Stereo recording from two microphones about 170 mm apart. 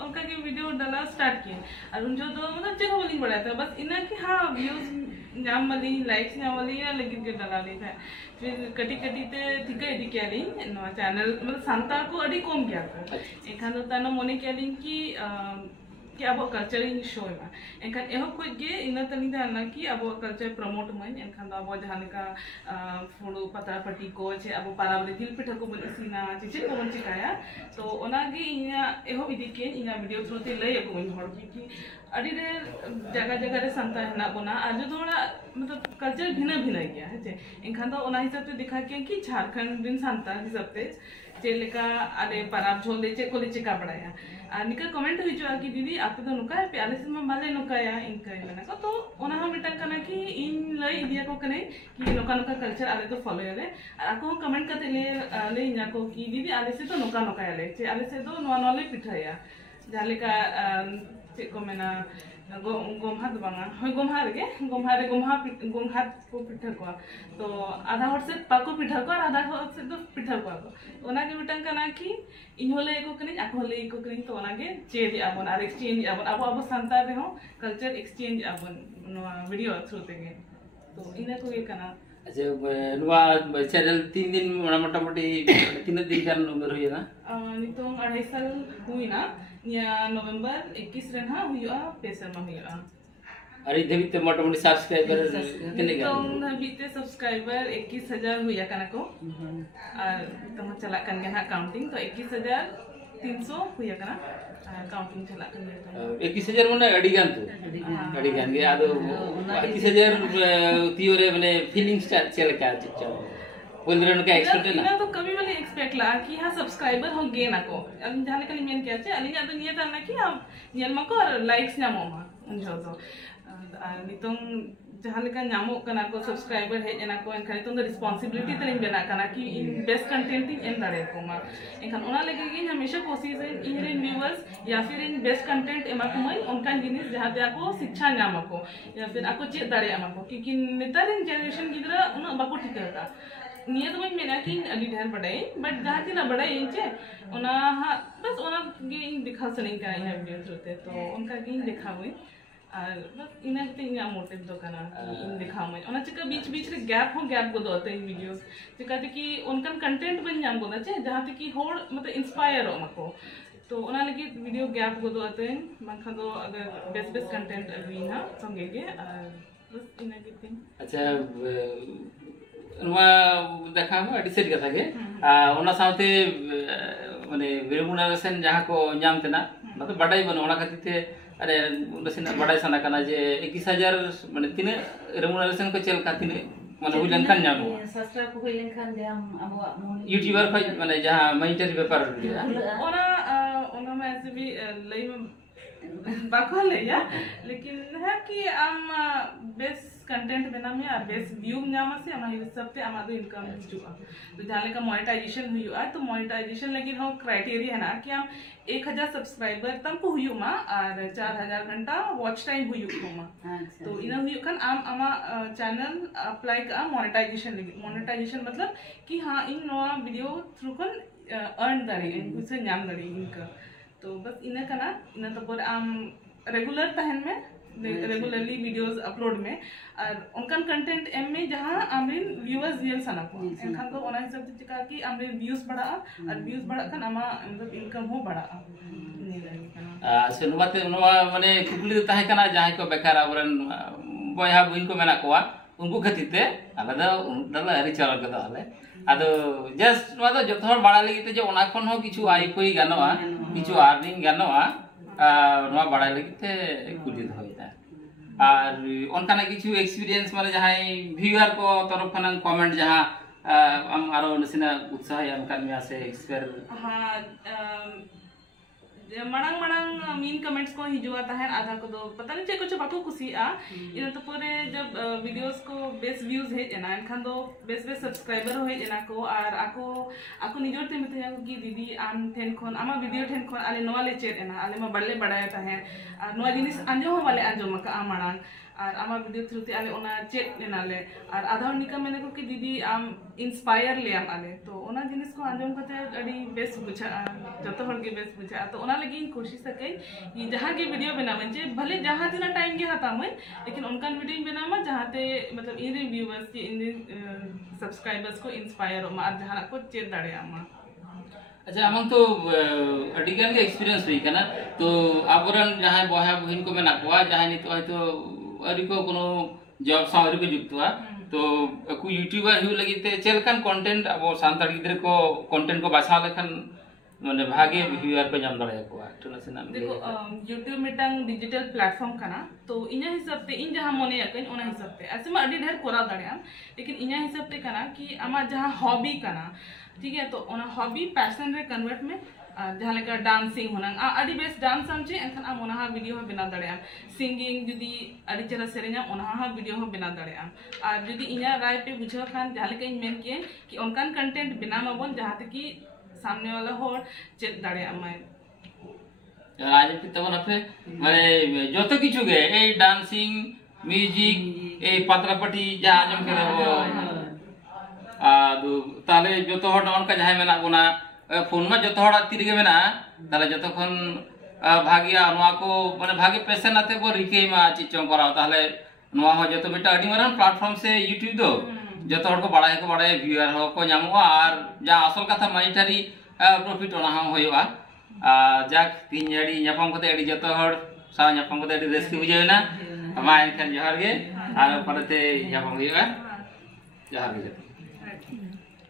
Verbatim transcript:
उनका की वीडियो डालना स्टार्ट किए और उन जो तो मतलब जगह वाली बढ़ाया था बस इन्हें कि हाँ व्यूज जाम वाली लाइक्स जाम वाली ना लेकिन के डाला नहीं था फिर कटी कटी ते ठीक है ठीक है लिंग ना चैनल मतलब सांतार को अड़ी कम किया था एक हाथ होता है ना मोने क्या लिंग की कि अब कल्चरिंग शो है एनखान एहो कोई के इना तनी दाना कि अब कल्चर प्रमोट मन एनखान दा अब जहां का फुडू पतरा पट्टी को छे अब पाराबरे तिल पिठा को बन इसिना चिचे को बन चिकाया तो ओनागी इना एहो इदी के इना वीडियो थ्रू ते लय को इन हर की अडी रे जगह जगह रे संता हना बना आज थोड़ा मतलब कल्चर भिन्न भिन्न गया है छे एनखान दा ओना हिसाब से दिखा के कि झारखंड दिन संता हिसाब से चेलेका अरे पराब झोल दे चे को ले चिका पड़ाया आ निका कमेंट हुई कि दीदी आप तो नुका है प्याले से मैं बाले नुकाया इनका इलाना को तो ओना हम मिटन करना कि इन लय इंडिया को कने कि नुका नुका कल्चर आले तो फॉलो याले आको कमेंट करते ले ले इना को कि दीदी आले से तो नुका नुका याले चे आले से तो नवा नले पिठाया जाले का चे को मेना गोमहा तो बांगा होय गोमहा रे गोमहा रे गोमहा गोमहा को पिठा को तो आधा हर से पाको पिठा को और आधा हर से तो पिठा को ओना के मिटन करना कि इन होले को कनी आको होले को कनी तो ओना के चेंज आबन और एक्सचेंज आबन अब अब संतार रे हो कल्चर एक्सचेंज आबन नवा वीडियो थ्रू ते तो इना को ये कना अच्छा नवा चैनल तीन दिन मोटा मोटी तीन दिन का नंबर हुई ना नितो अढ़ाई साल हुई ना या नवंबर इक्कीस रे ना हुआ पेसर में हुआ अरे धबी ते मोटा मोटी सब्सक्राइबर कितने का तो धबी ते सब्सक्राइबर इक्कीस हज़ार हुआ कना को और तो चला कन गया काउंटिंग तो इक्कीस हज़ार तीन सौ हुआ कना काउंटिंग चला कन गया इक्कीस हज़ार माने अडी गान तो अडी गान गया तो इक्कीस हज़ार तियोरे माने फीलिंग्स चल का चल बोलरन का एक्सपेक्ट ना तो कभी वाले एक्सपेक्ट ला कि हां सब्सक्राइबर हो गे ना को अब जाने का मेन क्या छे अली तो नियत ना कि अब नियल मको लाइक्स नामो मा उनजो तो नितों जहां लेका नामो कना को सब्सक्राइबर है जना को एनखान तो रिस्पांसिबिलिटी तलिन बेना कना कि इन बेस्ट कंटेंट इन दारे को मा एनखान ओना लेके कि हमेशा कोशिश है इन इन व्यूअर्स या फिर इन बेस्ट कंटेंट एमा को मई उनका जिनिस जहां पे आपको शिक्षा नाम को या फिर आपको चेत दारे आमा को कि नेतार इन जनरेशन गिदरा उना बाको ठीक करता निया तो मैं मेना कि अली ढेर बड़ाई बट जहां ती ना बड़ाई छे ओना बस ओना के दिखा सनी का इन वीडियो होते तो उनका के दिखा हुई और बस इना ते इना मोटिव दो कना कि इन दिखा मैं ओना चका बीच बीच रे गैप हो गैप को दोते इन वीडियोस चका कि उनका कंटेंट बन जाम गोदा छे जहां ते कि होड़ मतलब इंस्पायर हो मको तो ओना लगी वीडियो गैप को दोते मनखा तो अगर बेस्ट बेस्ट कंटेंट अभी ना संगे के बस इना के थिंग अच्छा नवा देखा हम डिसाइड कथा के आ ओना साथे माने रेमुनरेशन जहां को नाम तेना मतलब बड़ाई बन ओना खातिर अरे उनसे बड़ाई सना कना जे इक्कीस हज़ार माने तिने रेमुनरेशन को चल का तिने माने हुलन खान नाम सब्सक्राइब को हुलन खान जे हम अब यूट्यूबर खै माने जहां मॉनिटरी पेपर ओना ओना में ऐसे भी लई बाको ले या लेकिन है कि हम बेस्ट कंटेंट बना में और बेस्ट व्यू नाम से हम हिसाब से हमारा इनकम जुआ जहाँ मोनेटाइजेशन हुआ तो मोनेटाइजेशन लगी हम क्राइटेरिया है कि हम एक हजार सब्सक्राइबर तक हुआ और चार हजार घंटा वॉच टाइम हुआ तो इन हुआ आम आमा चैनल अप्लाई का मोनेटाइजेशन लगी मोनेटाइजेशन मतलब कि हाँ इन नवा वीडियो थ्रू खन अर्न दाड़े पैसा नाम दाड़े इनका तो बस इन कना इन तपर आम रेगुलर तहन में रेगुलरली वीडियोस अपलोड में और उनकान कंटेंट एम में जहाँ आमरिन व्यूअर्स यल सना को एनखान तो ओना हिसाब से चिका कि आमरिन व्यूज बढ़ा और व्यूज बढ़ा खान आमा मतलब इनकम हो बढ़ा नहीं लगे कना से नोवाते नोवा माने कुकुली तो ताहे कना जहाँ को बेकार आवरन बयहा बुइन को मेना कोआ उनको खतिते आलादा उनला अरि चला कदा हले आदो जस्ट नोवा तो जतो हर बाड़ा लगी ते जे ओना खन हो किछु आई कोई गानोआ किछु अर्निंग गानोआ नोवा बाड़ा लगी ते कुली होय और उनका किछु एक्सपीरियंस माने जहाँ व्यूअर को तरफ खान कमेंट जहाँ हम आरो नसीना उत्साह एम में से एक्सपेर हाँ मड़ांग मड़ांग मीन कमेंट्स को हिजुआ है आधा को तो पता नहीं चेको बाको कुसिया इन तो पूरे जब वीडियोस को बेस व्यूज हेजना एनखान दो बेस बेस सब्सक्राइबर हेजना को और आको आको निजोरते मिते कि दीदी आम ठेन खन आमा वीडियो ठेन खन आले नोवा ले चेतना आले मा बड़ले बड़ाय ताहे और नोवा जिनिस आंजो वाले आंजो मका आमाणांग और आमा वीडियो थ्रू ते आले ओना चेक लेनाले और आधा निका मेने को कि दीदी आम इंस्पायर ले आम आले तो ओना जिनिस को आंजम कते अडी बेस बुझा जतो हर के बेस बुझा तो ओना लगी कोशिश सके कि जहां के वीडियो बनावन जे भले जहां दिना टाइम के हाता में लेकिन उनका वीडियो बनामा जहांते मतलब इन व्यूअर्स के इन सब्सक्राइबर्स को इंस्पायर हो और जहां को चेक दाड़े आमा अच्छा हम तो अडिगन के एक्सपीरियंस हुई कना तो आबरन जहां बहा बहिन को मेना कोआ जहां नि तो हयतो अरि को कोनो जॉब सावरी को जुक्तवा तो को यूट्यूबर हुई लगी ते चेलकान कंटेंट अब सांताड़ गिद्रे को कंटेंट को बाछा लेखन माने भागे व्यूअर पे नाम दड़े को तो नसेना देखो यूट्यूब मिटांग डिजिटल प्लेटफॉर्म कना तो इना हिसाब ते इन जहां मोने याकन ओना हिसाब ते ऐसे में अडी ढेर कोरा दड़े लेकिन इना हिसाब ते कना कि आमा जहां हॉबी कना ठीक है तो ओना हॉबी पैशन रे कन्वर्ट में जहाँ लेकर डांसिंग होना अड़ी बेस डांस समझे एनखान आम ओना वीडियो हो बना दाड़े सिंगिंग जुदी अड़ी चेहरा सेरेना ओना वीडियो हो बना दाड़े और जुदी इना राय पे बुझाव खान जहाँ लेकर मेन किए कि उनकान कंटेंट बना माबन जहाँ तक कि सामने वाला हो चेक दाड़े आमाय आज तबन आपे माने जतो किछु गे ए डांसिंग म्यूजिक ए पात्रापटी जा आजम के आ दो ताले जतो हट उनका जहाँ मेना बोना फोन में जो हड़ा तीरगे मेना ताले जो खन भागिया नोआ को माने भागे पेशेंट आते को रिके मा चिचों कराओ ताले नोआ हो जो बेटा अडी मारान प्लेटफॉर्म से यूट्यूब दो जो हड़ को बड़ाई को बड़ाई व्यूअर हो को नामोआ और जा असल कथा मॉनेटरी प्रॉफिट ओना हम होयोआ जाक तीन अडी नापम कते अडी जो हड़ सा नापम कते अडी रेस्क बुझेना मा एनखान जोहार गे और परते नापम होयोआ जोहार गे।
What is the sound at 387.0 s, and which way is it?
A man's voice, 5° left (ahead or behind).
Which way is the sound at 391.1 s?
5° left (ahead or behind).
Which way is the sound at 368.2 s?
5° left (ahead or behind).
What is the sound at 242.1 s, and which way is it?
A man's voice, 5° left (ahead or behind).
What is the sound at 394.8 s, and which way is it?
Speech, 20° left (ahead or behind).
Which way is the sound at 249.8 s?
Centre (ahead or behind).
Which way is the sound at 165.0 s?
Centre (ahead or behind).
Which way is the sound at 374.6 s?
Centre (ahead or behind).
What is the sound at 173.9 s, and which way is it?
A woman's voice, 25° left (ahead or behind).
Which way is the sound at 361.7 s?
5° left (ahead or behind).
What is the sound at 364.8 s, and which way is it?
Speech, centre (ahead or behind).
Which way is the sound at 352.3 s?
Centre (ahead or behind).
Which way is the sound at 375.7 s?
5° left (ahead or behind).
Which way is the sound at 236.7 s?
10° left (ahead or behind).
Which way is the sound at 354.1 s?
5° right (ahead or behind).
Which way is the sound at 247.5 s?
5° right (ahead or behind).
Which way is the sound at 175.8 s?
Centre (ahead or behind).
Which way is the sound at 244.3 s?
10° left (ahead or behind).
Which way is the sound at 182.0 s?
5° left (ahead or behind).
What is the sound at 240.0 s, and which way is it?
Speech, 40° left (ahead or behind).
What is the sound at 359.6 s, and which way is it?
A man's voice, 30° left (ahead or behind).